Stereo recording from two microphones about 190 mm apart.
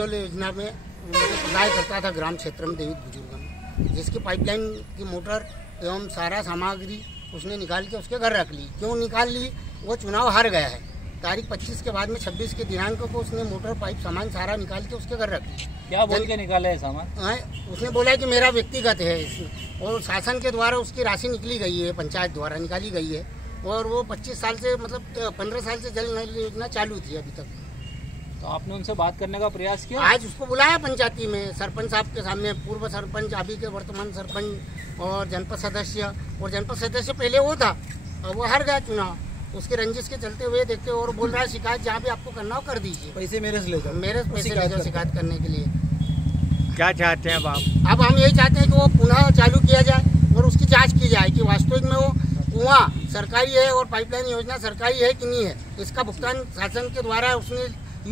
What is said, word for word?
योजना में सप्लाई करता था ग्राम क्षेत्र में देवी बुजुर्ग में, जिसकी पाइपलाइन की मोटर एवं सारा सामग्री उसने निकाल के उसके घर रख ली। क्यों निकाल ली? वो चुनाव हार गया है। तारीख पच्चीस के बाद में छब्बीस के दिनांक को उसने मोटर पाइप सामान सारा निकाल के उसके घर रख ली। क्या बोल के निकाला है सामान? है उसने बोला है कि मेरा व्यक्तिगत है इसमें, और शासन के द्वारा उसकी राशि निकली गई है, पंचायत द्वारा निकाली गई है, और वो पच्चीस साल से मतलब पंद्रह साल से जल नल योजना चालू थी अभी तक। तो आपने उनसे बात करने का प्रयास किया? आज उसको बुलाया पंचायती में, सरपंच साहब के सामने, पूर्व सरपंच, अभी के वर्तमान सरपंच और जनपद सदस्य, और जनपद सदस्य पहले वो था, और वो हार गया चुनाव। उसके रंजिश के चलते हुए देखते और बोल रहा है शिकायत जहाँ भी आपको करना हो कर दीजिए, पैसे मेरे से ले जाओ, मेरे पैसे ले जाओ शिकायत करने के लिए। क्या चाहते हैं अब आप? अब हम यही चाहते हैं कि वो पुनः चालू किया जाए और उसकी जाँच की जाए कि वास्तविक में वो कुआं सरकारी है और पाइपलाइन योजना सरकारी है कि नहीं है। इसका भुगतान शासन के द्वारा उसने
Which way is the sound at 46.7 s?
Centre (ahead or behind).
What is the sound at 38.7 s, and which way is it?
Speech, centre (ahead or behind).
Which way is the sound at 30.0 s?
5° left (ahead or behind).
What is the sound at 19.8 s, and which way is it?
Speech, 5° left (ahead or behind).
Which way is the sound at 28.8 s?
30° left (ahead or behind).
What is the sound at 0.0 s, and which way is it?
A man's voice, 5° left (ahead or behind).